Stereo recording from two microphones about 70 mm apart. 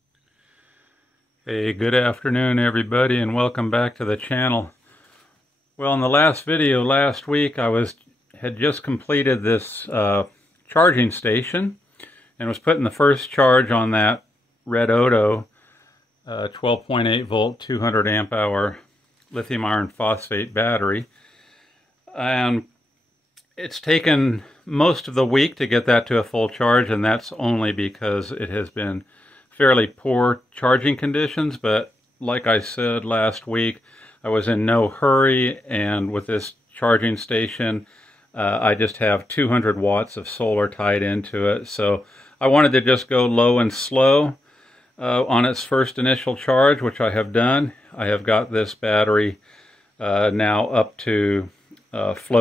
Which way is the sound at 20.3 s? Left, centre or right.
Left.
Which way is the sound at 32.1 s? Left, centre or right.
Centre.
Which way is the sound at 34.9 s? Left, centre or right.
Left.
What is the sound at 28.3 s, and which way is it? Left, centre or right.
Speech, left.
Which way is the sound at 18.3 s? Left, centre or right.
Centre.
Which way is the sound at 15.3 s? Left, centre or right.
Left.